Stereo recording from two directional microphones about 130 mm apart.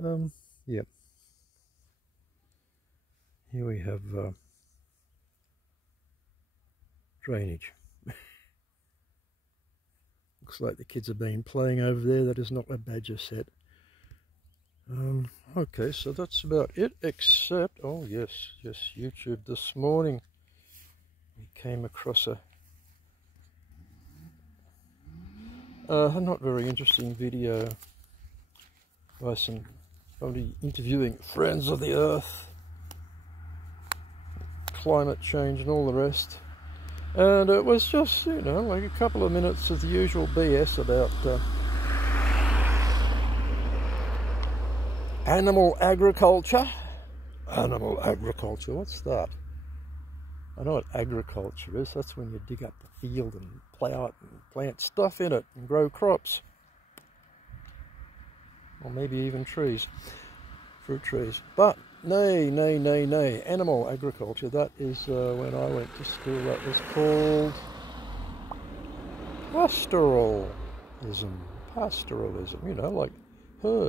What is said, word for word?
Um, yep. Here we have uh, drainage. Looks like the kids have been playing over there. That is not a badger set. Um, okay, so that's about it, except, oh yes, yes, YouTube this morning we came across a uh, not very interesting video by some somebody interviewing friends of the earth, climate change and all the rest, and it was just, you know, like a couple of minutes of the usual B S about uh, animal agriculture. Animal agriculture, what's that? I know what agriculture is. That's when you dig up the field and plough it and plant stuff in it and grow crops. Or maybe even trees, fruit trees. But nay, nay, nay, nay, animal agriculture, that is uh, when I went to school, that was called pastoralism. Pastoralism, you know, like herds.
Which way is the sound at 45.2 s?
20° left (ahead or behind).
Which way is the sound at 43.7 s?
Centre (ahead or behind).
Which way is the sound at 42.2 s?
5° left (ahead or behind).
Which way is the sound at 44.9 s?
5° left (ahead or behind).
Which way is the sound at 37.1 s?
15° left (ahead or behind).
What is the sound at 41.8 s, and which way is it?
Vehicle, 20° left (ahead or behind).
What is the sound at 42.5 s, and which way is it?
Vehicle, 15° right (ahead or behind).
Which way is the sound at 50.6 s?
20° left (ahead or behind).